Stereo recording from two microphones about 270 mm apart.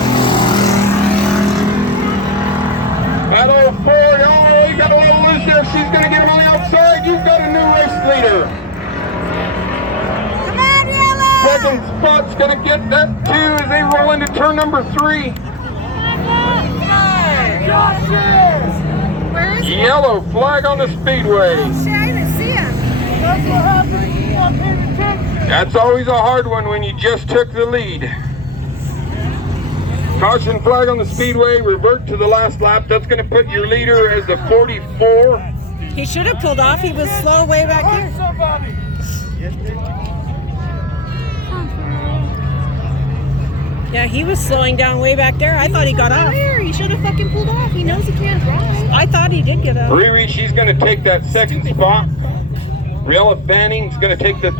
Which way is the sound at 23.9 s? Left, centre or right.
Right.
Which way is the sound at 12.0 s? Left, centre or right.
Left.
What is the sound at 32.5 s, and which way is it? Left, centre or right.
Speech, left.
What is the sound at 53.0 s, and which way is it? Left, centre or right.
Speech, left.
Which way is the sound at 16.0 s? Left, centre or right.
Right.